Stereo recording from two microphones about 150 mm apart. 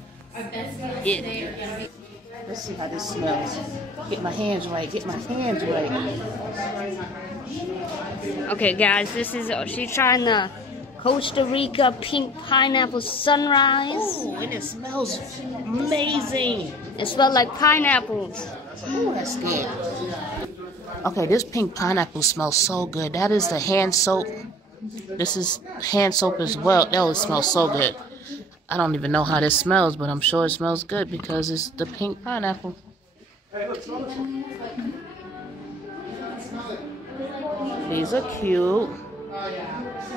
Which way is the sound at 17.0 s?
35° left (ahead or behind).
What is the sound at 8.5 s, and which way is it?
A woman's voice, 10° left (ahead or behind).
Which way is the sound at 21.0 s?
20° left (ahead or behind).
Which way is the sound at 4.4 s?
35° right (ahead or behind).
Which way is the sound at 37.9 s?
20° left (ahead or behind).